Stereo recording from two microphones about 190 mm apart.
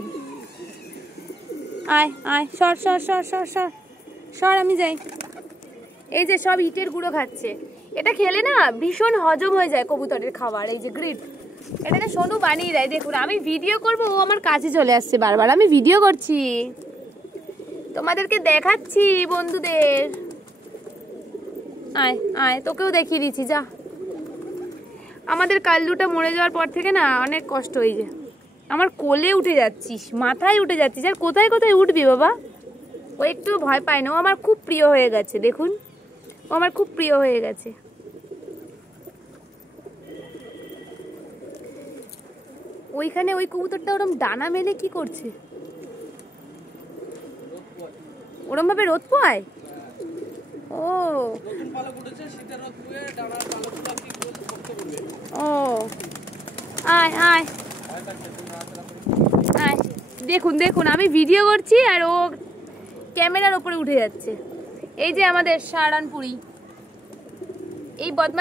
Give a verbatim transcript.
আয় আয় সর সর সর সর সর সর আমি যাই। এই যে সব ইটের গুঁড়ো খাচ্ছে, এটা খেলে না ভীষণ হজম হয়ে যায় কবুতরের খাবার। এই যে গ্রিট, এটাকে সোনু বানিয়ে দেয়। দেখুন আমি ভিডিও করবো, ও আমার কাছে চলে আসছে বারবার। আমি ভিডিও করছি, তোমাদেরকে দেখাচ্ছি বন্ধুদের। আয় আয় তোকেও দেখিয়ে দিচ্ছি যা। আমাদের কাল্লুটা মরে যাওয়ার পর থেকে না অনেক কষ্ট। এই যে আমার কোলে উঠে যাচ্ছিস, মাথায় উঠে যাচ্ছিস, আর কোথায় কোথায় উঠবি বাবা? ও একটু ভয় পায় না, ও আমার খুব প্রিয় হয়ে গেছে। দেখুন ও আমার খুব প্রিয় হয়ে গেছে। ওইখানে ওই কবুতরটা ওরম ডানা মেলে কি করছে? ওরম ভাবে রোদ পোয়ায়? ও ও আয় আয় আয়। দেখুন দেখুন আমি ভিডিও করছি আর ও ক্যামেরার ওপরে উঠে যাচ্ছে। এই যে আমাদের সাহারানপুরি, এই বদমাশ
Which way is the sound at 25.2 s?
5° left (ahead or behind).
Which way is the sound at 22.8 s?
15° left (ahead or behind).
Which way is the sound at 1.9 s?
10° right (ahead or behind).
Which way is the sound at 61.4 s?
Centre (ahead or behind).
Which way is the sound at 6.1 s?
15° left (ahead or behind).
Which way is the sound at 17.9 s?
15° left (ahead or behind).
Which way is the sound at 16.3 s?
5° left (ahead or behind).